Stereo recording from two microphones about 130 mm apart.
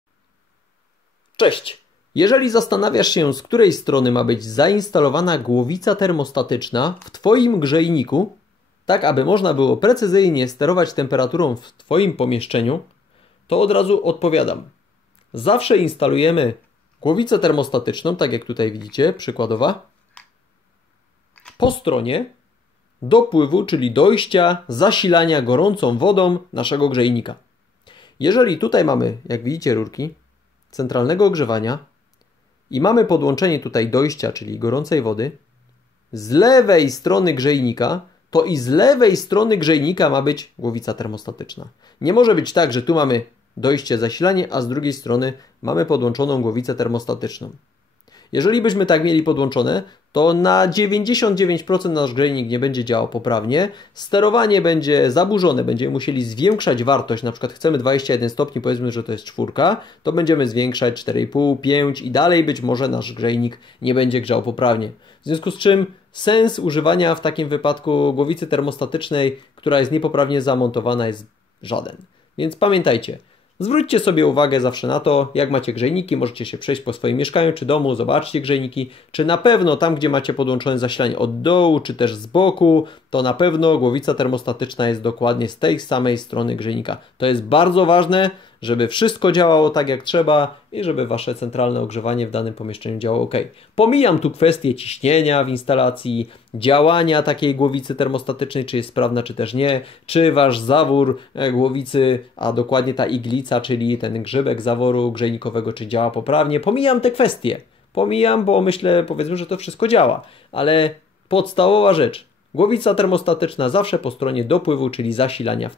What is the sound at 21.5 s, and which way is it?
Speech, 40° left (ahead or behind).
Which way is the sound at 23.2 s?
40° left (ahead or behind).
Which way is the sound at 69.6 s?
40° left (ahead or behind).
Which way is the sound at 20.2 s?
10° left (ahead or behind).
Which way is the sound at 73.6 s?
50° left (ahead or behind).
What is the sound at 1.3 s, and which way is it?
Speech, 40° left (ahead or behind).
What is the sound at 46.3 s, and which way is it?
Speech, 30° left (ahead or behind).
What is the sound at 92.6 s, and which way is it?
Speech, 45° left (ahead or behind).